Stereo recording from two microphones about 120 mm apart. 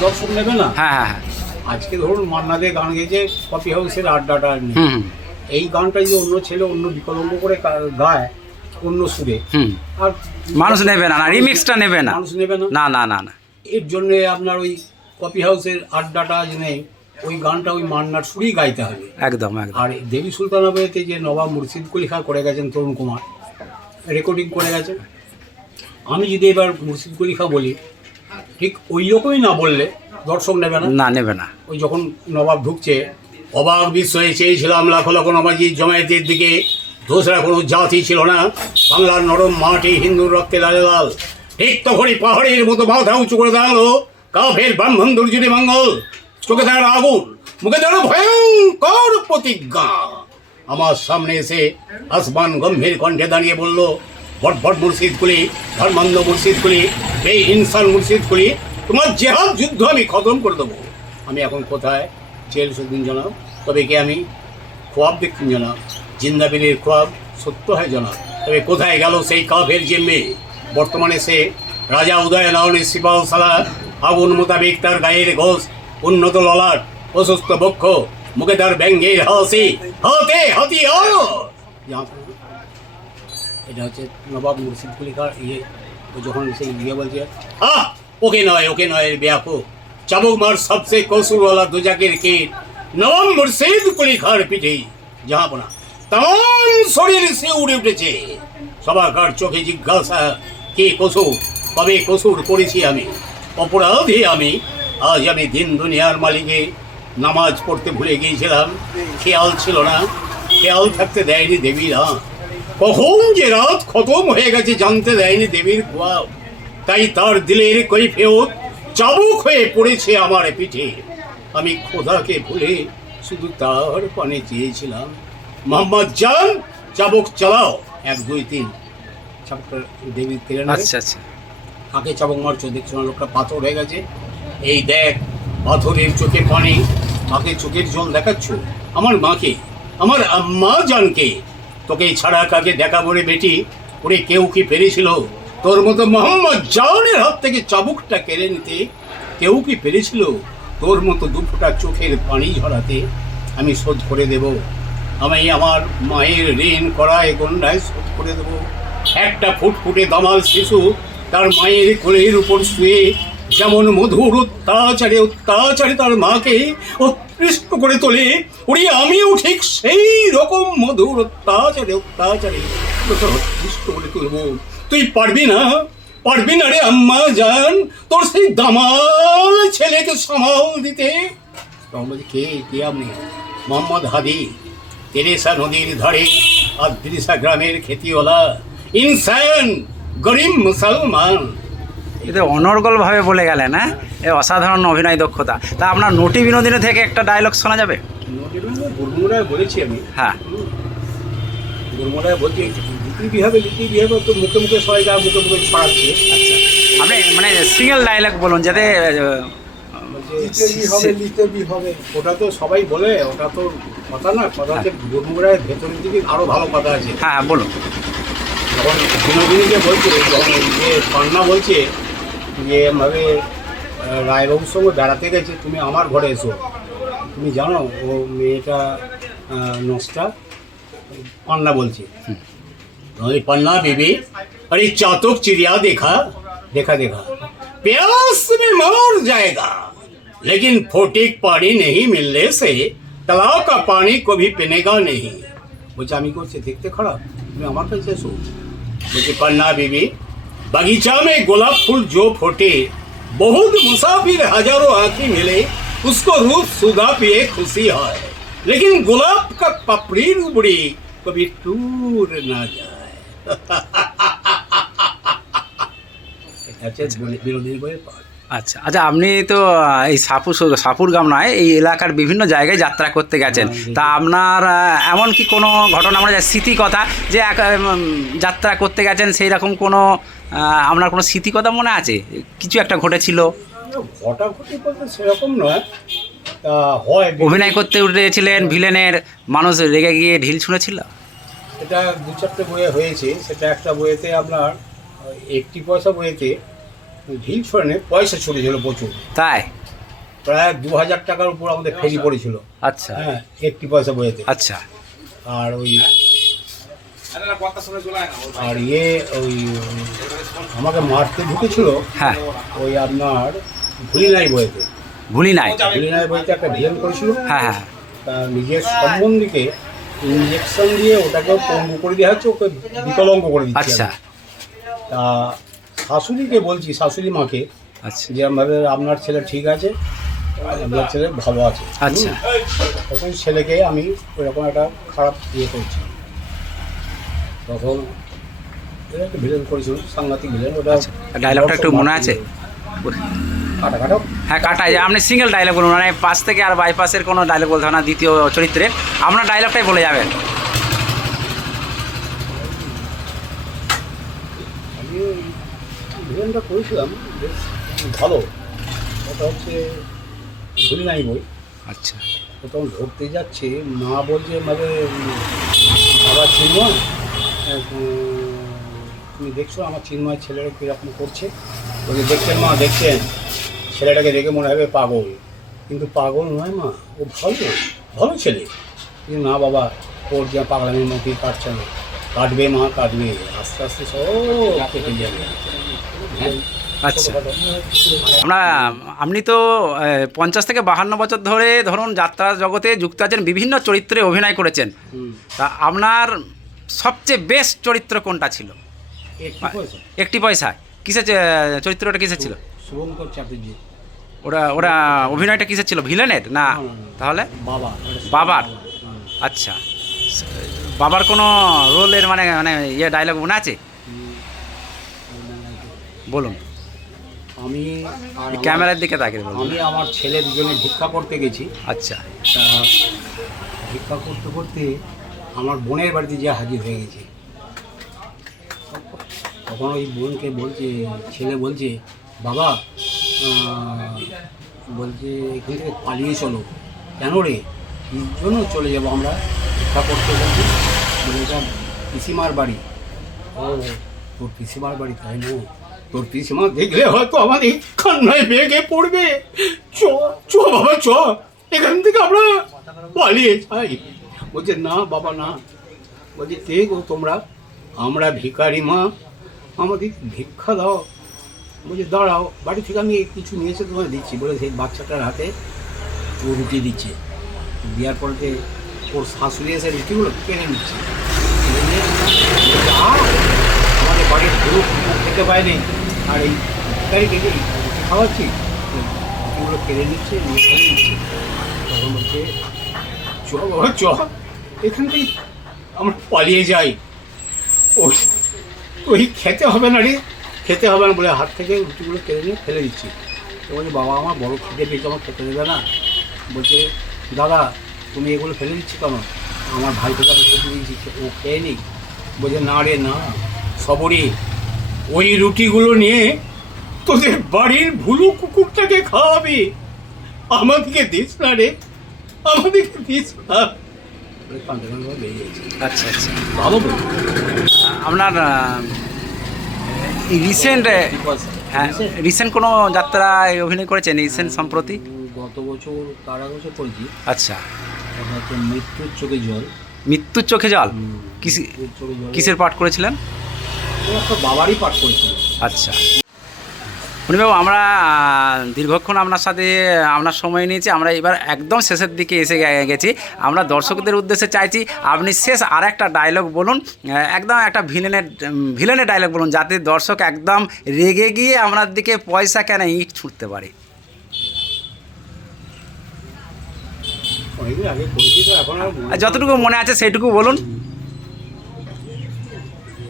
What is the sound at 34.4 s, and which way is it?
A man's voice, 55° right (ahead or behind).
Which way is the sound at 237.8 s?
55° right (ahead or behind).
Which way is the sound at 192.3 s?
20° right (ahead or behind).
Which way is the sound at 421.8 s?
20° right (ahead or behind).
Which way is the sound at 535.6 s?
15° right (ahead or behind).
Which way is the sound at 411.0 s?
5° right (ahead or behind).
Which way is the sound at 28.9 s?
55° right (ahead or behind).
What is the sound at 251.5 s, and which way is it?
Speech, 50° right (ahead or behind).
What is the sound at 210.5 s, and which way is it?
Speech, 10° right (ahead or behind).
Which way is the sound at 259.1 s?
50° right (ahead or behind).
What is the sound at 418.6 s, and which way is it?
Speech, 15° right (ahead or behind).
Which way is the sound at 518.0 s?
10° right (ahead or behind).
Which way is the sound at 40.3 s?
55° right (ahead or behind).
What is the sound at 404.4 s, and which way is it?
Speech, 10° right (ahead or behind).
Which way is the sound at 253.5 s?
60° right (ahead or behind).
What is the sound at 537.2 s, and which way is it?
Speech, 5° right (ahead or behind).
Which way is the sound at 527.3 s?
15° right (ahead or behind).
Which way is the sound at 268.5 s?
15° right (ahead or behind).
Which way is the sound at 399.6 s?
15° right (ahead or behind).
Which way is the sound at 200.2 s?
10° right (ahead or behind).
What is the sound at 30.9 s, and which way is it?
Speech, 20° right (ahead or behind).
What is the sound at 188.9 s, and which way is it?
A man's voice, 45° right (ahead or behind).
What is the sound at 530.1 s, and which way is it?
Speech, 15° right (ahead or behind).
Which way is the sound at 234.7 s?
50° right (ahead or behind).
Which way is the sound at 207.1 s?
10° right (ahead or behind).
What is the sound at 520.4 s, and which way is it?
A woman's voice, 5° left (ahead or behind).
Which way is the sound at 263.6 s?
60° right (ahead or behind).